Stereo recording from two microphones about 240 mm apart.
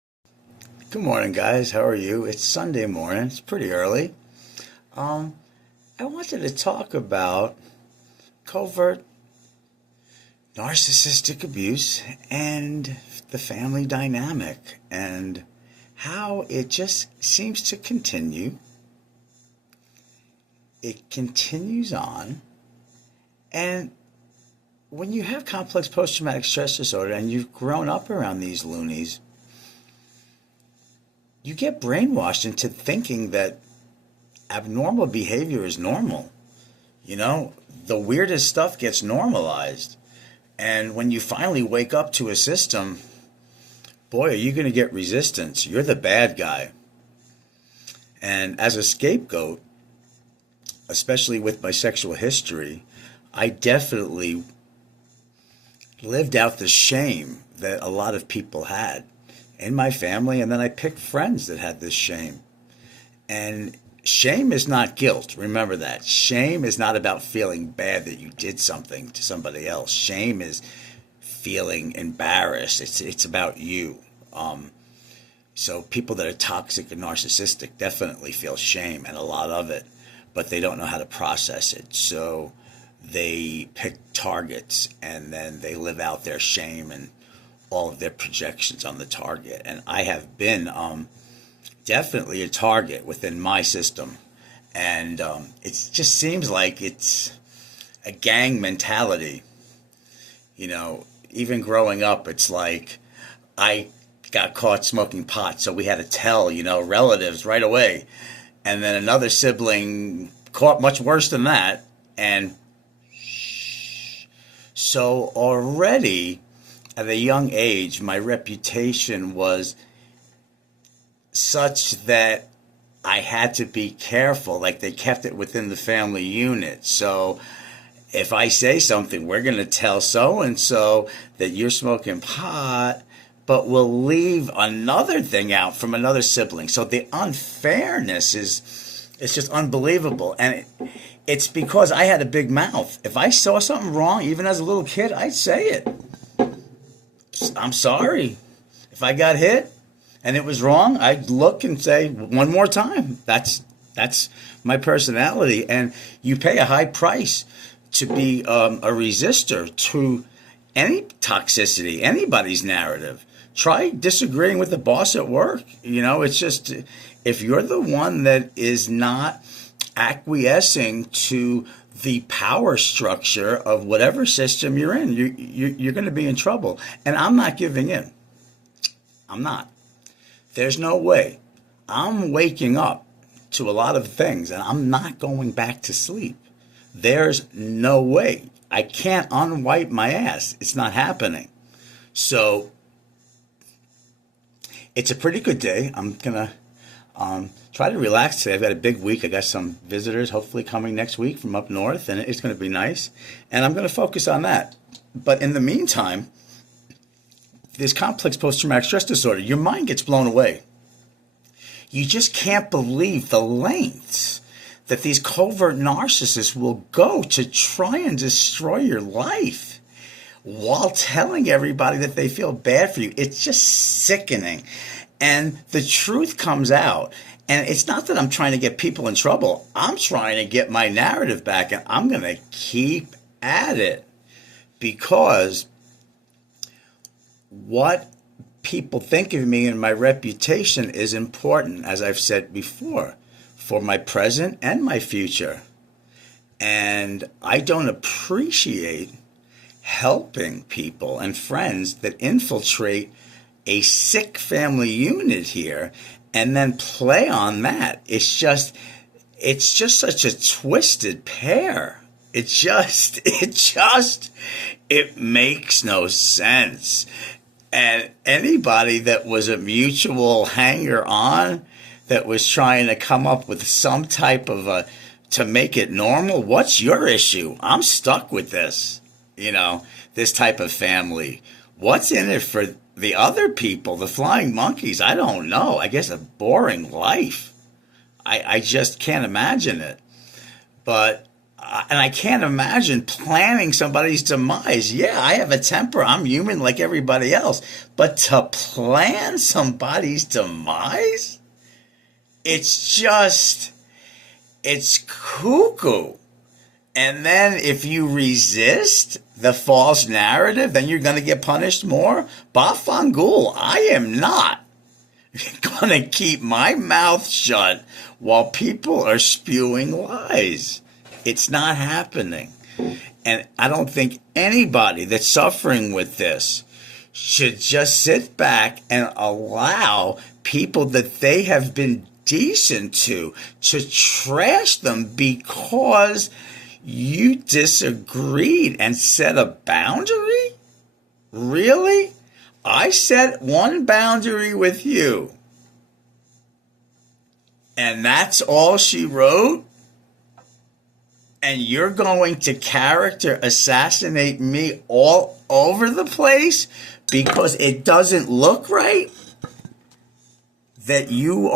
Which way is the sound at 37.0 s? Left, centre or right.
Centre.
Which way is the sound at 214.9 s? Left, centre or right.
Centre.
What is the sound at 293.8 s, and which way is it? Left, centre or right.
Speech, centre.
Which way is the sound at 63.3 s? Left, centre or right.
Centre.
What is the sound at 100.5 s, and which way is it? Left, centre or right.
Speech, centre.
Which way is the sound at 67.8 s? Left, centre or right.
Centre.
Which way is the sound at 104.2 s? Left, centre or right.
Centre.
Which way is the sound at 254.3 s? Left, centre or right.
Centre.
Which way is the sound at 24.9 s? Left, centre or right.
Centre.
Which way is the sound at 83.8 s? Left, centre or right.
Centre.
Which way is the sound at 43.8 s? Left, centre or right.
Centre.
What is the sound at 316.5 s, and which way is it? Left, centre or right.
Speech, centre.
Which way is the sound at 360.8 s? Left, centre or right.
Centre.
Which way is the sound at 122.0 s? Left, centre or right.
Centre.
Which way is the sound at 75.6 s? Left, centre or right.
Centre.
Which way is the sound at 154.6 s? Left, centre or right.
Centre.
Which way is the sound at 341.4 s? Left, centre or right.
Centre.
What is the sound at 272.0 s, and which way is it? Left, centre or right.
Speech, centre.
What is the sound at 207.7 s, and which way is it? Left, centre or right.
Speech, centre.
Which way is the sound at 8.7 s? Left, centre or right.
Centre.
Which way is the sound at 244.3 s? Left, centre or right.
Centre.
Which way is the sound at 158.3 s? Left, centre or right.
Centre.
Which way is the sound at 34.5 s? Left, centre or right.
Centre.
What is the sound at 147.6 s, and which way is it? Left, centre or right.
Speech, centre.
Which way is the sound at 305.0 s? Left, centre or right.
Centre.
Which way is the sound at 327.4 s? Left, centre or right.
Centre.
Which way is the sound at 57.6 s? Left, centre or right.
Centre.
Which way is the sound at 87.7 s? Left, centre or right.
Centre.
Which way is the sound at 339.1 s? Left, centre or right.
Centre.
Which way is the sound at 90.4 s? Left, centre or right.
Centre.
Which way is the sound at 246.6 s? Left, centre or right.
Centre.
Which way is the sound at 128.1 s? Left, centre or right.
Centre.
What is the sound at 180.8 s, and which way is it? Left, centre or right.
Speech, centre.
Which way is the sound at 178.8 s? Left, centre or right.
Centre.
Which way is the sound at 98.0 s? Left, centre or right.
Centre.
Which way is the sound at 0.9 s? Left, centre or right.
Centre.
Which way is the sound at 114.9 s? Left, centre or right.
Centre.